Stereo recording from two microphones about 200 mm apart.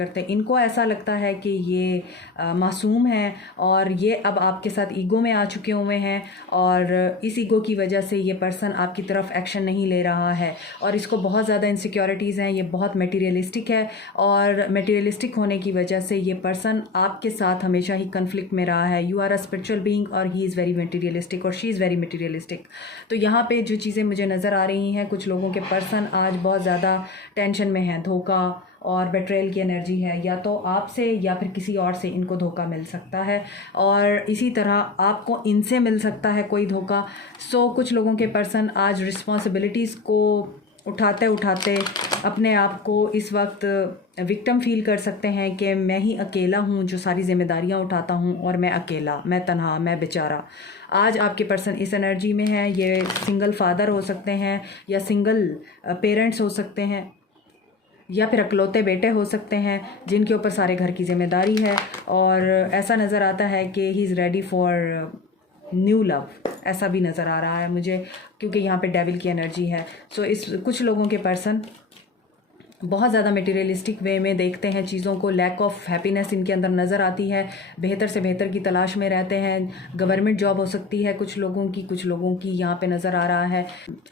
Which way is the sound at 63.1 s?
55° left (ahead or behind).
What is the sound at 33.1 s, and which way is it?
A woman's voice, 55° left (ahead or behind).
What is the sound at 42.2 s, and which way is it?
Speech, 55° left (ahead or behind).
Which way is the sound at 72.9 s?
60° left (ahead or behind).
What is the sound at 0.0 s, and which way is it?
Speech, 60° left (ahead or behind).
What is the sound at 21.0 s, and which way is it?
A woman's voice, 55° left (ahead or behind).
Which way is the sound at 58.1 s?
55° left (ahead or behind).